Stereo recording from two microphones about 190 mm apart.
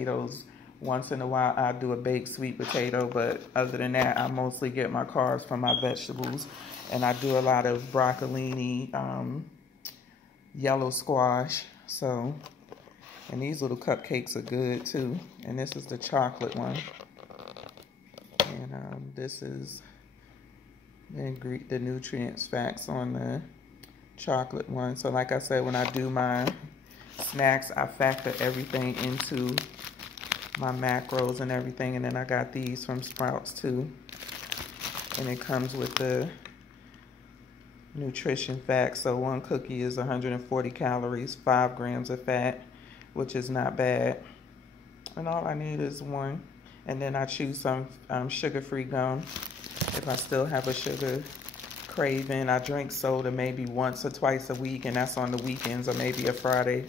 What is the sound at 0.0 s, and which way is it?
Speech, 10° left (ahead or behind).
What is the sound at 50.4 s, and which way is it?
Speech, 20° left (ahead or behind).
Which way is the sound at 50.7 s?
5° left (ahead or behind).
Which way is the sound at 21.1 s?
10° left (ahead or behind).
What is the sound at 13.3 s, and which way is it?
Speech, 10° left (ahead or behind).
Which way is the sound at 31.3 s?
5° left (ahead or behind).